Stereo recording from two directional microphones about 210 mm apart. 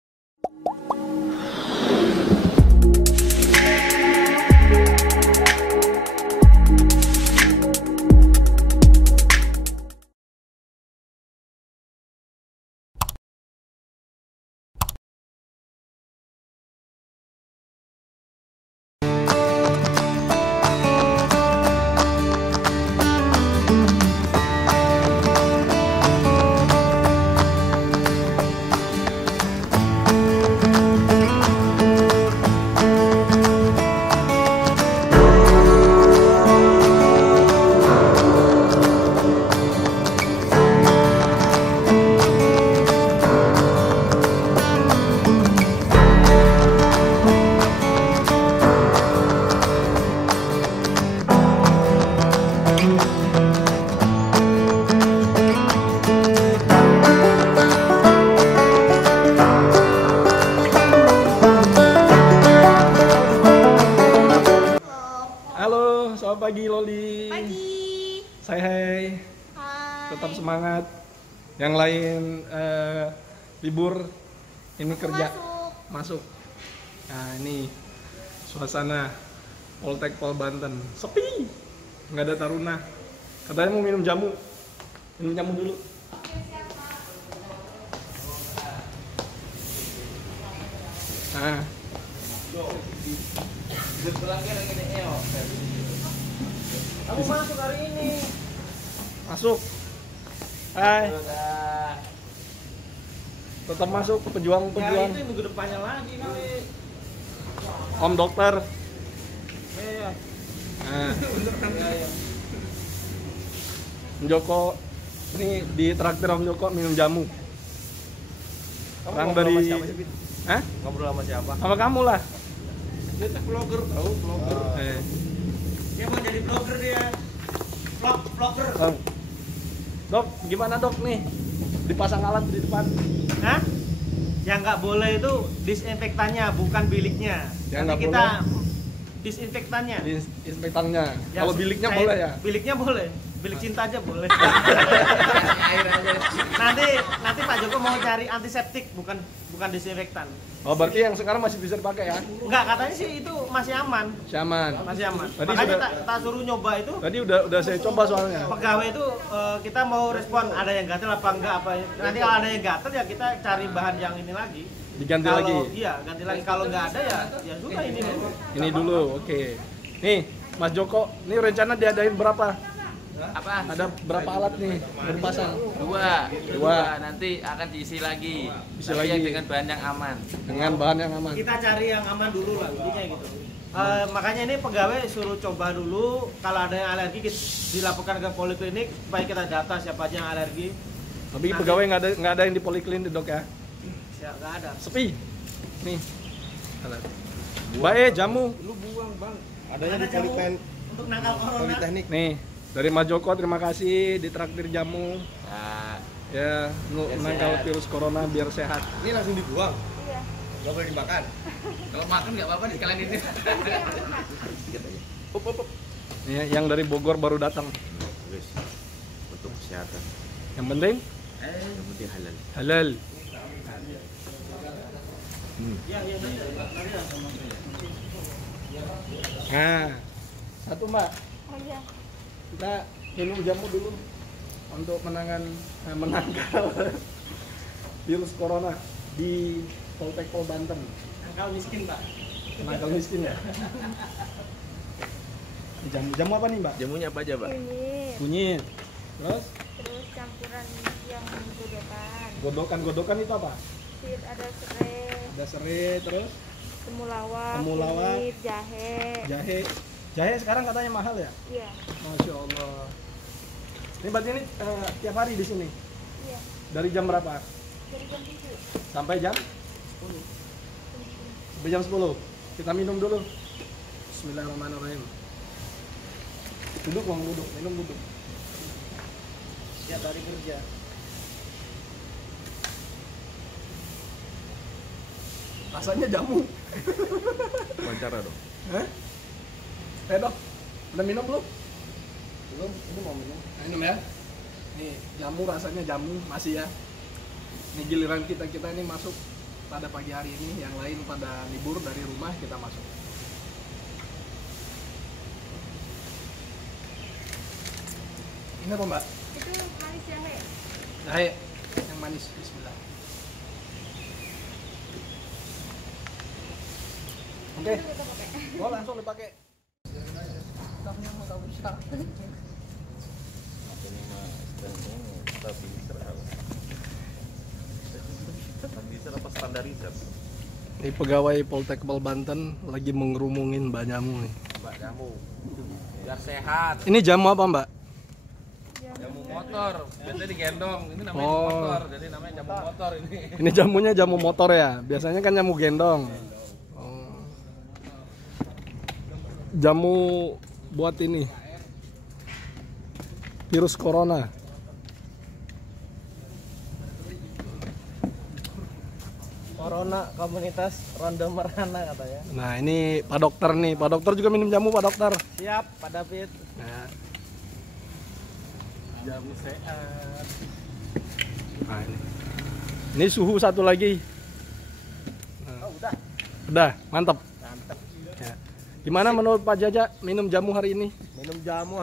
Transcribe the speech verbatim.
Pagi Loli. Pagi. Say hai. Hai. Tetap semangat. Yang lain uh, libur, ini masuk, kerja masuk. masuk. Nah ini suasana Poltek Pol Banten. Sepi, nggak ada taruna. Katanya mau minum jamu. Minum jamu dulu. Nah. Aku masuk hari ini. Masuk. Hai. Tetap masuk ke pejuang-pejuang. Ya, itu minggu depannya lagi kali. Om dokter. Iya. Nah. Om Joko ini di traktir Om Joko minum jamu. Kamu orang dari siapa sih? Hah? Ngobrol sama siapa? Sama kamu lah. Dia tuh vlogger tahu, vlogger. Oh. Eh. Dia mau jadi vlogger dia. Vlog, vlogger. Oh. Dok, gimana dok nih? Dipasang alat di depan. Hah? Yang nggak boleh itu disinfektannya, bukan biliknya. Yang Nanti kita boleh. disinfektannya. Disinfektannya. Kalau biliknya cair, boleh ya? Biliknya boleh. Bilik cinta aja boleh. nanti nanti Pak Joko mau cari antiseptik, bukan bukan disinfektan. Oh, berarti yang sekarang masih bisa dipakai ya? Enggak, katanya sih itu masih aman. Masih aman. Masih aman. Tadi Makanya sudah, tak, tak suruh nyoba itu. Tadi udah udah saya coba soalnya. Pegawai itu uh, kita mau respon ada yang gatel apa enggak apa. Nanti kalau ada yang gatel ya kita cari bahan yang ini lagi. Diganti kalau, lagi. Iya, ganti lagi. Kalau nggak ada ya ya sudah ini dulu. Ini dulu, oke. Okay. Nih, Mas Joko, ini rencana diadain berapa? Apa? Ada berapa alat nih berpasang? Dua. Dua. Nanti akan diisi lagi. Isi lagi dengan bahan yang aman. Dengan bahan yang aman. Kita cari yang aman dulu lah, intinya gitu. Uh, makanya ini pegawai suruh coba dulu. Kalau ada yang alergi dilaporkan ke poliklinik supaya kita data siapa aja yang alergi. Tapi nanti, pegawai nggak ada nggak ada yang di poliklinik dok ya? Siap, nggak ada. Sepi. Nih. Bae jamu. Lu buang, Bang. Adanya di Politeknik. Untuk nakal corona. Politeknik. Nih, dari Mas Joko terima kasih ditraktir jamu. Nah, ya, lu nakal virus corona biar sehat. Ini langsung dibuang. Iya. Enggak boleh dimakan. Kalau makan enggak apa-apa, sekalian ini. Up, up, up. Nih, yang dari Bogor baru datang. Guys. Untuk kesehatan. Yang penting? Eh, yang penting halal. Halal. Hmm. Nah, satu Mbak. Oh iya. Kita minum jamu dulu untuk menangan eh, menangkal virus corona di Poltek Pol Banten. Nakal miskin Pak. Nakal miskin ya. Jamu jamu apa nih Mbak? Jamunya apa aja Mbak? Kunyit. Kunyit. Terus? Terus campuran yang godokan. Godokan godokan itu apa? Ada serai. Ada serai terus? Temulawak, temulawak, kunyit, jahe. Jahe. Jahe sekarang katanya mahal ya? Iya. Masya Allah. Ini berarti ini uh, tiap hari di sini? Iya. Dari jam berapa? Dari jam tujuh. Sampai jam? sepuluh. Sampai jam sepuluh. Kita minum dulu. Bismillahirrahmanirrahim. Duduk bang, duduk. Minum duduk. Siap hari kerja. Rasanya jamu. Wawancara dong. Hah? Eh dok, udah minum belum? Belum, ini mau minum. Nah, minum ya. Nih, jamu rasanya jamu masih ya. Ini giliran kita kita ini masuk pada pagi hari ini, yang lain pada libur dari rumah kita masuk. Ini apa Mbak? Itu manis jahe. Jahe, yang manis. Bismillah. Oke, okay. Oh langsung dipakai. Stafnya mau tahu besar. Makanya mah standarnya tapi bisa apa standarisasi. Ini pegawai Poltek Pol Banten lagi mengerumungin Mbak Jamu nih. Mbak Jamu, biar sehat. Ini jamu apa Mbak? Jamu motor, biasanya digendong. Ini namanya oh. motor, jadi namanya jamu motor ini. Ini jamunya jamu motor ya, biasanya kan jamu gendong. Jamu buat ini virus corona. Corona komunitas Ronde Merana katanya. Nah ini Pak Dokter nih, Pak Dokter juga minum jamu Pak Dokter. Siap Pak David. Nah. Jamu sehat. Nah ini, ini suhu satu lagi. Nah. Oh udah. Udah mantap. Mantap. Ya. Gimana menurut Pak Jaja minum jamu hari ini? Minum jamu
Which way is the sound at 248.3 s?
30° left (ahead or behind).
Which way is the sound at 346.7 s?
15° left (ahead or behind).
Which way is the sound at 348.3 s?
5° left (ahead or behind).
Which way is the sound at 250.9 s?
5° right (ahead or behind).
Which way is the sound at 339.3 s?
5° right (ahead or behind).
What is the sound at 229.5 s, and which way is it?
Speech, 45° left (ahead or behind).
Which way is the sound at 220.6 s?
5° left (ahead or behind).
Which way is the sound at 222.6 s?
5° left (ahead or behind).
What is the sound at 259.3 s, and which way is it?
Speech, 35° left (ahead or behind).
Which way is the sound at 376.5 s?
10° left (ahead or behind).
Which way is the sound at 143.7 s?
Centre (ahead or behind).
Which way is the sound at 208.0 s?
5° left (ahead or behind).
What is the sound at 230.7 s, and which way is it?
Speech, 35° left (ahead or behind).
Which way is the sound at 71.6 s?
5° left (ahead or behind).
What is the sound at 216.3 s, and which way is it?
Speech, 5° left (ahead or behind).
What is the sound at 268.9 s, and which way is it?
Speech, 5° left (ahead or behind).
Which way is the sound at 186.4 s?
Centre (ahead or behind).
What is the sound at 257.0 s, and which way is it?
Speech, 5° left (ahead or behind).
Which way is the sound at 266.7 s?
10° left (ahead or behind).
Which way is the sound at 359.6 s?
15° left (ahead or behind).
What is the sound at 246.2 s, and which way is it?
Speech, 40° left (ahead or behind).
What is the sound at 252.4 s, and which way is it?
Speech, 25° left (ahead or behind).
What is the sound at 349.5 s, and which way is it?
Speech, 15° left (ahead or behind).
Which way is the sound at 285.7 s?
10° right (ahead or behind).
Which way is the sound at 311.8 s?
50° right (ahead or behind).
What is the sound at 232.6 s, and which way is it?
Speech, 5° left (ahead or behind).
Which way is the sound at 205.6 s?
Centre (ahead or behind).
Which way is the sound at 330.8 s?
Centre (ahead or behind).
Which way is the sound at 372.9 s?
5° left (ahead or behind).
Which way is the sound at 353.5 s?
15° left (ahead or behind).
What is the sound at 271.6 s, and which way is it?
Speech, 5° left (ahead or behind).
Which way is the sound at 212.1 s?
55° left (ahead or behind).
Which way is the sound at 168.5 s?
Centre (ahead or behind).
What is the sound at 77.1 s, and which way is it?
Mantra, centre (ahead or behind).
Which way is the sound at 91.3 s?
5° left (ahead or behind).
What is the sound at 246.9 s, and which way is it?
Speech, 5° left (ahead or behind).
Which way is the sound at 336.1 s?
15° right (ahead or behind).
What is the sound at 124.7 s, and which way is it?
Speech, 5° left (ahead or behind).